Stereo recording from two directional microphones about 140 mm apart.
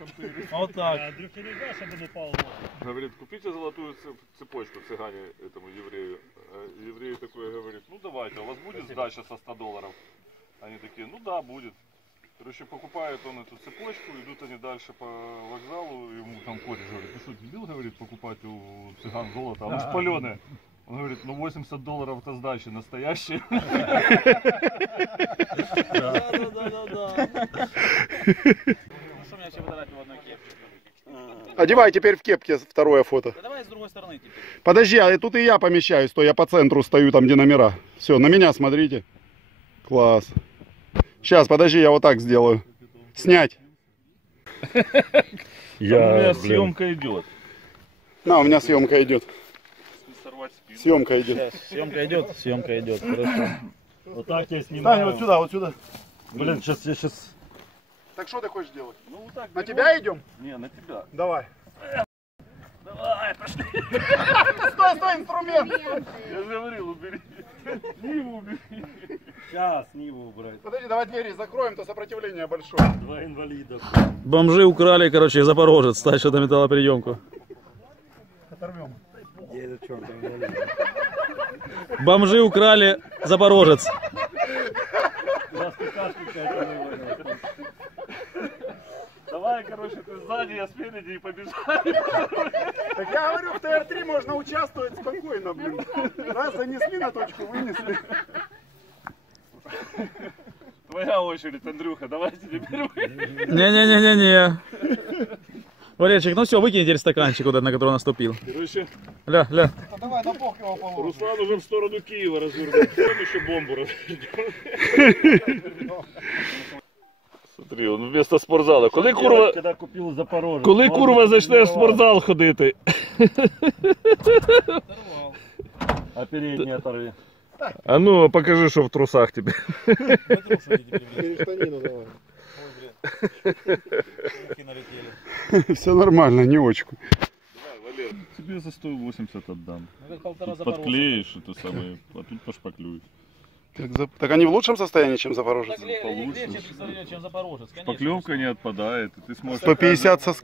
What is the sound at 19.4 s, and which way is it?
A man's voice, 20° left (ahead or behind).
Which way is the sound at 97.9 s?
90° right.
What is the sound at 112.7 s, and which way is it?
Speech, 25° left (ahead or behind).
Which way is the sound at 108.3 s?
75° right (ahead or behind).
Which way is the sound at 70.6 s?
Centre (ahead or behind).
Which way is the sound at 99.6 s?
15° right (ahead or behind).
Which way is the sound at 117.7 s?
40° right (ahead or behind).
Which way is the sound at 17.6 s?
10° left (ahead or behind).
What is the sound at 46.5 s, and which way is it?
Speech, 40° right (ahead or behind).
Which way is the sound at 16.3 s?
10° right (ahead or behind).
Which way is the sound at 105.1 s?
40° left (ahead or behind).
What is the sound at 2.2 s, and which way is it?
A man's voice, 20° left (ahead or behind).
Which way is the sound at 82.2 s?
30° right (ahead or behind).